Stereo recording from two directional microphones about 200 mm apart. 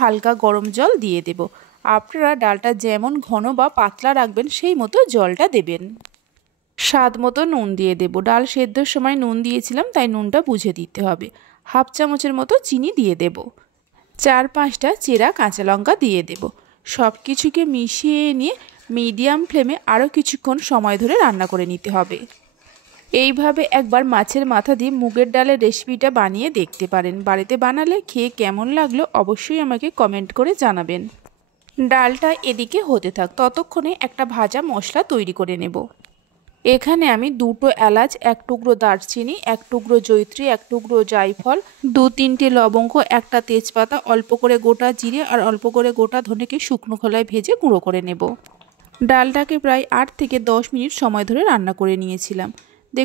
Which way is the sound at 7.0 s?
40° right (ahead or behind).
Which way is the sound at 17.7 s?
40° right (ahead or behind).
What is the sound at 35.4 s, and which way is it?
A woman's voice, 40° right (ahead or behind).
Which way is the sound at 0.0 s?
40° right (ahead or behind).